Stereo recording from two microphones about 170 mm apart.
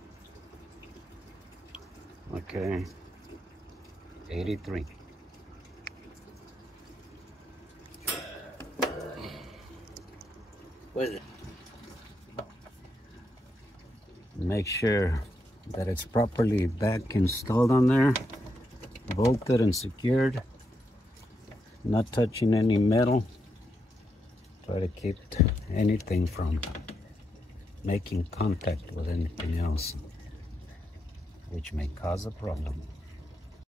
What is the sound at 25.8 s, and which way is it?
Speech, 60° left (ahead or behind).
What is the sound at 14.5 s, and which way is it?
Speech, 20° left (ahead or behind).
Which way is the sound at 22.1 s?
25° left (ahead or behind).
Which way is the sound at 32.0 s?
15° left (ahead or behind).